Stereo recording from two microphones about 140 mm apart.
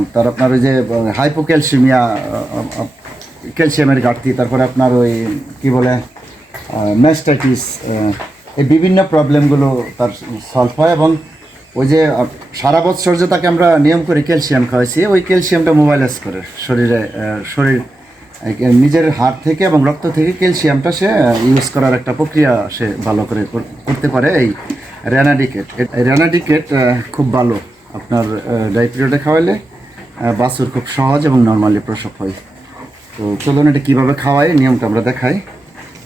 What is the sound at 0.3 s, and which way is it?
Speech, 5° right (ahead or behind).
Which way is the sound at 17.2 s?
5° left (ahead or behind).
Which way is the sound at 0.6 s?
20° right (ahead or behind).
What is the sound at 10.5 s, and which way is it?
Speech, 25° right (ahead or behind).